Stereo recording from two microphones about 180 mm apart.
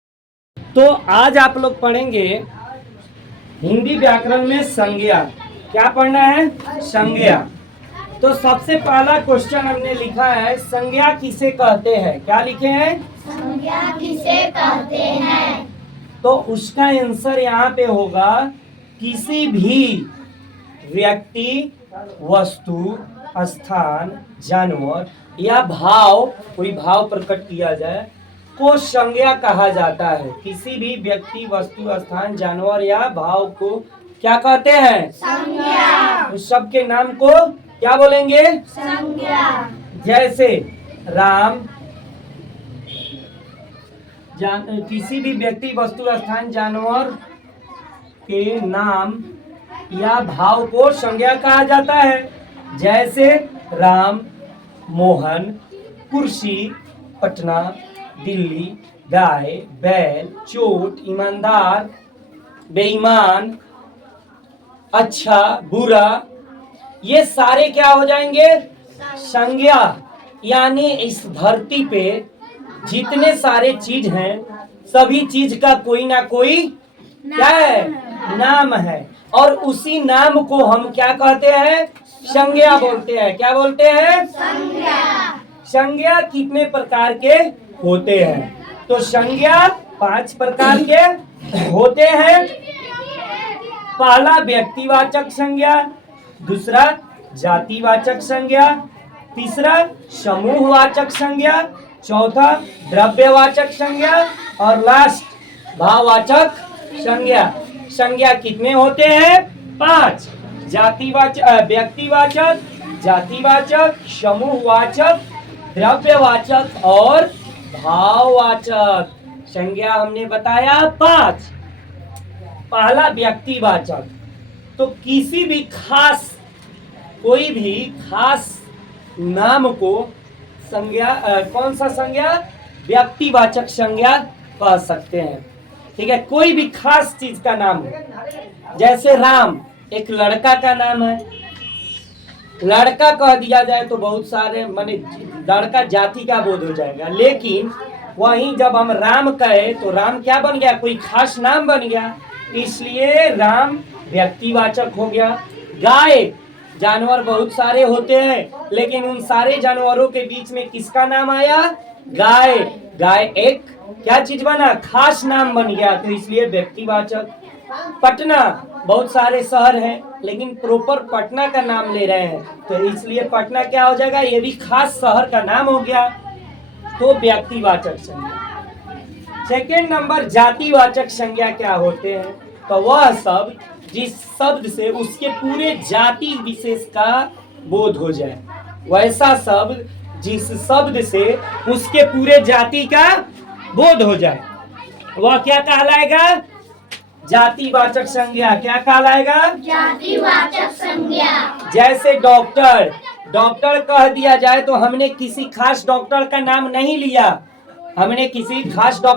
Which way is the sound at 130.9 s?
25° left (ahead or behind).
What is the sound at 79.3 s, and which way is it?
Speech, 25° left (ahead or behind).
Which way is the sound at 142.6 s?
25° left (ahead or behind).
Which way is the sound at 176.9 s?
25° left (ahead or behind).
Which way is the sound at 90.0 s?
20° left (ahead or behind).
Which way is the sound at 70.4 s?
30° left (ahead or behind).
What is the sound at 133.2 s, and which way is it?
Speech, 30° left (ahead or behind).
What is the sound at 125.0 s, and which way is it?
Speech, 25° left (ahead or behind).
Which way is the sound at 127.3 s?
25° left (ahead or behind).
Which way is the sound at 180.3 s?
20° left (ahead or behind).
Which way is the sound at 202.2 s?
25° left (ahead or behind).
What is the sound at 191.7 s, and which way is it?
Speech, 45° left (ahead or behind).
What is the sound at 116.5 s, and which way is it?
Speech, 30° left (ahead or behind).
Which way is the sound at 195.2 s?
50° left (ahead or behind).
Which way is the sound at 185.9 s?
25° left (ahead or behind).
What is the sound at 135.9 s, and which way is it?
Speech, 30° left (ahead or behind).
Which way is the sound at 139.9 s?
25° left (ahead or behind).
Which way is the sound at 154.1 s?
20° left (ahead or behind).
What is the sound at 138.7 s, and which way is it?
Speech, 30° left (ahead or behind).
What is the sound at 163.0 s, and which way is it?
A woman's voice, 25° left (ahead or behind).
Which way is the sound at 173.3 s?
20° left (ahead or behind).